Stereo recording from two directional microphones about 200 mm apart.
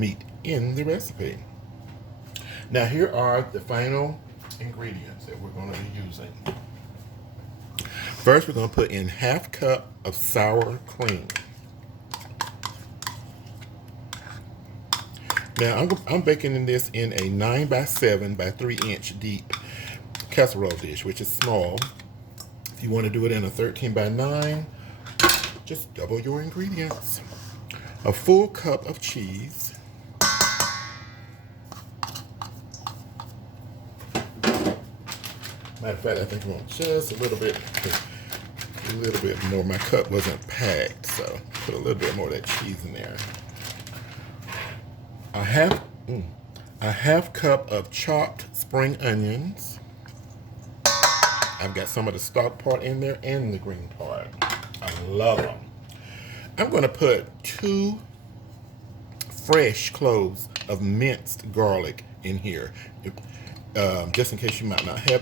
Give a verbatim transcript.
meat in the recipe. Now here are the final ingredients that we're going to be using. First, we're going to put in half cup of sour cream. Now I'm, I'm baking this in a nine by seven by three inch deep casserole dish, which is small. If you want to do it in a thirteen by nine, just double your ingredients. A full cup of cheese. Matter of fact, I think I want just a little bit, a little bit more. My cup wasn't packed, so put a little bit more of that cheese in there. A half, mm, a half cup of chopped spring onions. I've got some of the stalk part in there and the green part. I love them. I'm going to put two fresh cloves of minced garlic in here, um, just in case you might not have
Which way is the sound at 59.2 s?
50° right (ahead or behind).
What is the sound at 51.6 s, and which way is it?
Speech, 45° right (ahead or behind).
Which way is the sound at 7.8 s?
50° right (ahead or behind).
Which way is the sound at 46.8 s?
40° right (ahead or behind).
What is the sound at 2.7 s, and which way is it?
Speech, 50° right (ahead or behind).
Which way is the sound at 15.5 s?
45° right (ahead or behind).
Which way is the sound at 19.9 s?
50° right (ahead or behind).